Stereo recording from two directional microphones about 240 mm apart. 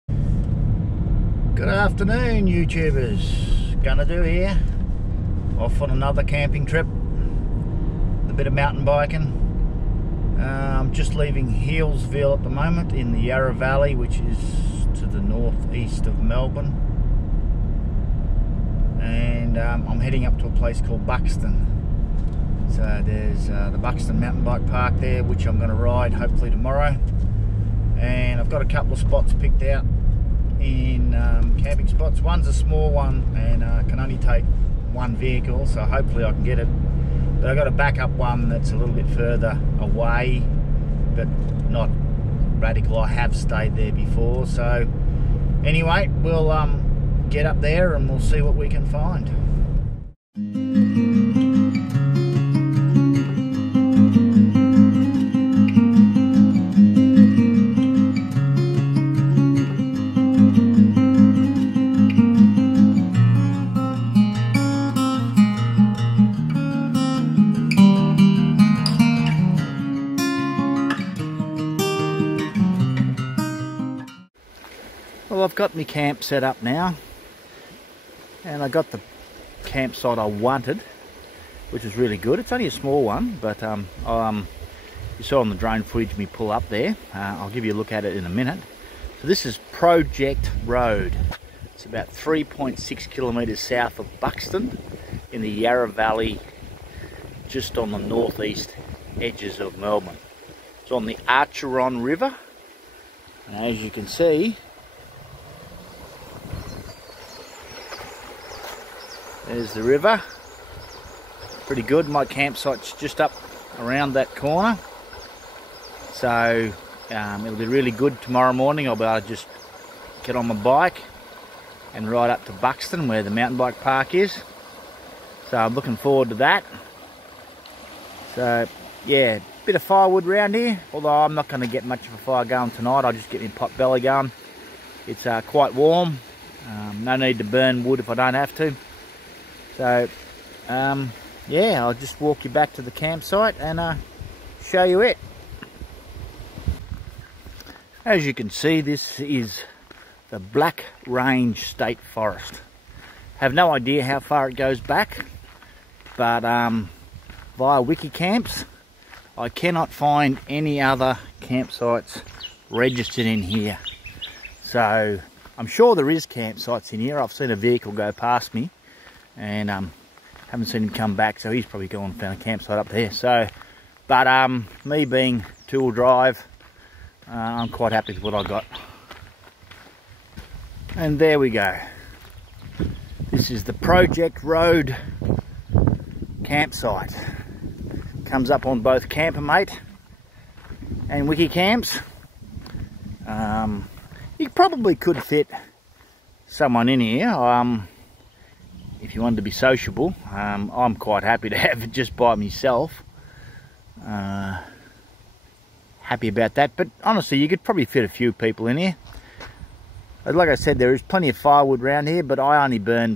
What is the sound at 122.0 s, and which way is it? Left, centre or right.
Speech, centre.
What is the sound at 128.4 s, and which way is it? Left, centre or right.
Speech, centre.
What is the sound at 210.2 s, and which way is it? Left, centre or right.
Speech, centre.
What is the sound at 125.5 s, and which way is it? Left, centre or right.
Speech, centre.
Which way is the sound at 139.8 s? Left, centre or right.
Centre.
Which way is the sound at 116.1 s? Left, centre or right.
Centre.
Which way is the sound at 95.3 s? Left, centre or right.
Centre.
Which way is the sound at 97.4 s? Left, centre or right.
Centre.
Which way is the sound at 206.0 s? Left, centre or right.
Centre.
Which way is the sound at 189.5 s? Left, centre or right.
Centre.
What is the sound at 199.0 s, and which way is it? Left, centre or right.
Speech, centre.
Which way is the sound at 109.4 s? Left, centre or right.
Centre.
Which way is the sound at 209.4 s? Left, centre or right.
Centre.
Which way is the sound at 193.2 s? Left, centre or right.
Centre.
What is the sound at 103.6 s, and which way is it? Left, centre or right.
Speech, left.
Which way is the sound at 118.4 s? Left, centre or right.
Centre.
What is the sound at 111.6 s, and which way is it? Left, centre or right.
Speech, centre.